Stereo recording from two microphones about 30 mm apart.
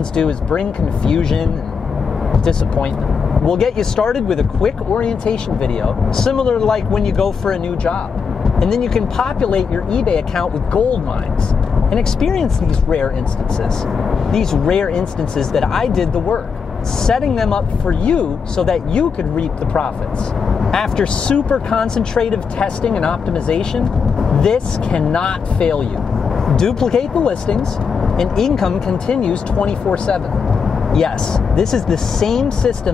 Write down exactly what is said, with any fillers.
do is bring confusion and disappointment. We'll get you started with a quick orientation video, similar to like when you go for a new job. And then you can populate your eBay account with gold mines and experience these rare instances. These rare instances that I did the work, setting them up for you so that you could reap the profits. After super concentrative testing and optimization, this cannot fail you. Duplicate the listings, and income continues twenty-four seven. Yes, this is the same system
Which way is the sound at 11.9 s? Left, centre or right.
Centre.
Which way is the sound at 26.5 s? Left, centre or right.
Left.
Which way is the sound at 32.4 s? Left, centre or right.
Left.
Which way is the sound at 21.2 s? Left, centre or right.
Left.